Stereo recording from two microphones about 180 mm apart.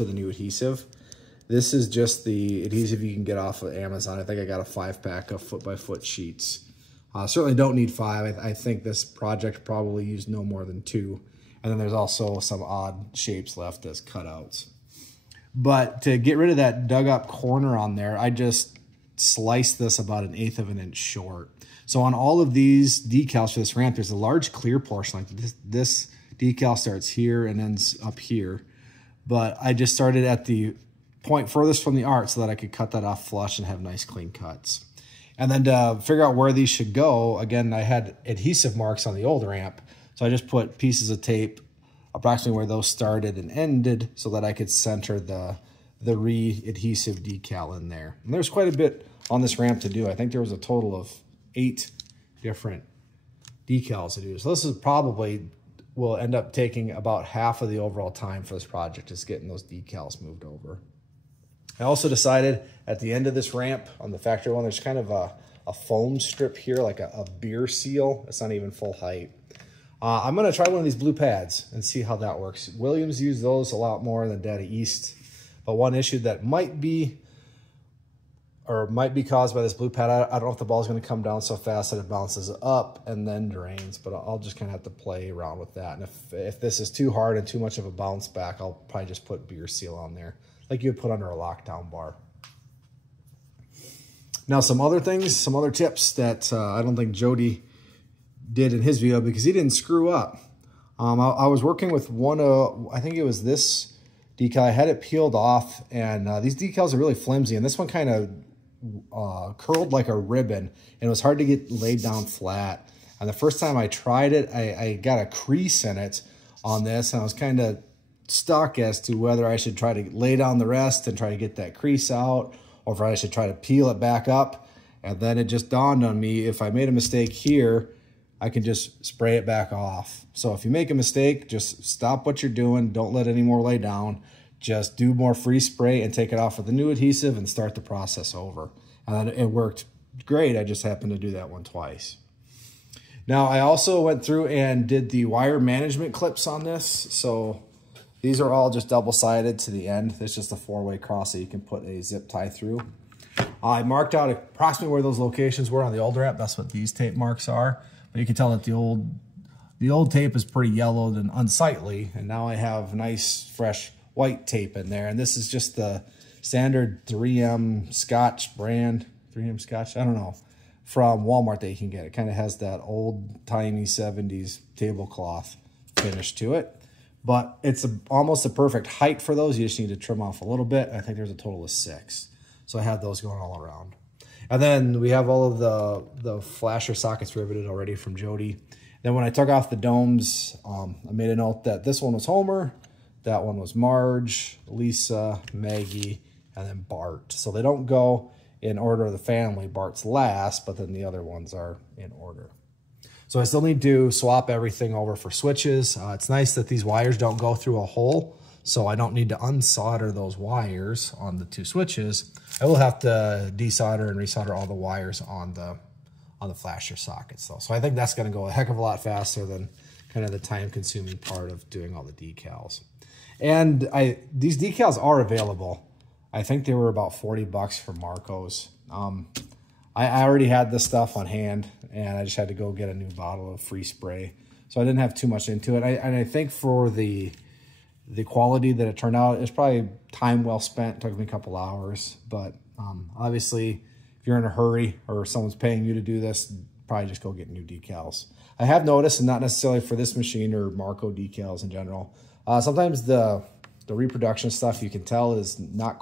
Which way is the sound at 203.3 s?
15° left (ahead or behind).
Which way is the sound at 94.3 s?
5° right (ahead or behind).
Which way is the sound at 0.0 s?
5° left (ahead or behind).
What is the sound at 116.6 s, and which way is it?
Speech, centre (ahead or behind).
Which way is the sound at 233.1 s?
5° left (ahead or behind).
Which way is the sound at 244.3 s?
5° left (ahead or behind).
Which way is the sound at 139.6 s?
Centre (ahead or behind).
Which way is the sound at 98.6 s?
Centre (ahead or behind).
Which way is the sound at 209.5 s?
5° left (ahead or behind).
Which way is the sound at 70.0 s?
5° right (ahead or behind).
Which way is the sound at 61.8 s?
5° left (ahead or behind).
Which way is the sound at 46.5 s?
Centre (ahead or behind).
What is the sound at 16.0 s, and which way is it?
Speech, 5° left (ahead or behind).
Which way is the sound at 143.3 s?
Centre (ahead or behind).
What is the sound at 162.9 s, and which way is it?
Speech, centre (ahead or behind).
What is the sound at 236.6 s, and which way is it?
Speech, 25° left (ahead or behind).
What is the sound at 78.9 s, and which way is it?
Speech, centre (ahead or behind).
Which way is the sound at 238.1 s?
5° left (ahead or behind).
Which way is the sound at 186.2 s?
Centre (ahead or behind).